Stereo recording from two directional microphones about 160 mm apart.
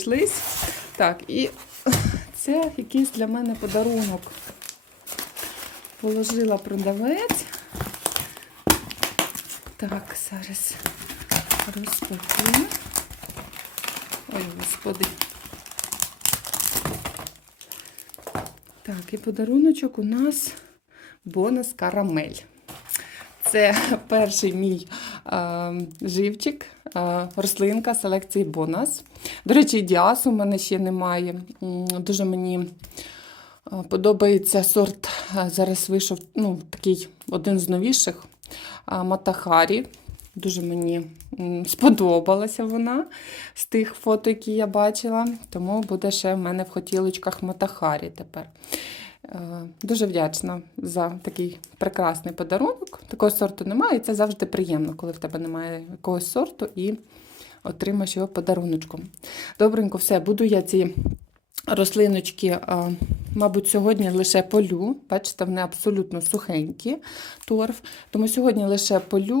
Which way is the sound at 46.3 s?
30° left (ahead or behind).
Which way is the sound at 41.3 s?
35° left (ahead or behind).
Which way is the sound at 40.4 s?
45° left (ahead or behind).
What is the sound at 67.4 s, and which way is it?
Speech, 40° left (ahead or behind).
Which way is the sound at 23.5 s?
55° left (ahead or behind).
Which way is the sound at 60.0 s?
40° left (ahead or behind).